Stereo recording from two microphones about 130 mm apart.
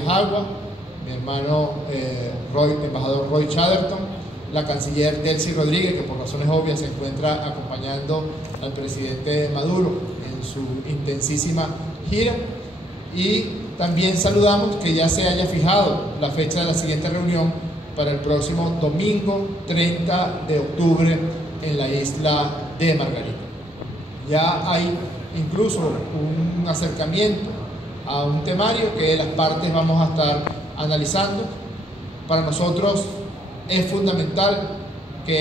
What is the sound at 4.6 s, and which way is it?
A man's voice, 50° left (ahead or behind).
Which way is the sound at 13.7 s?
45° left (ahead or behind).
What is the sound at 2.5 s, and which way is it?
A man's voice, 50° left (ahead or behind).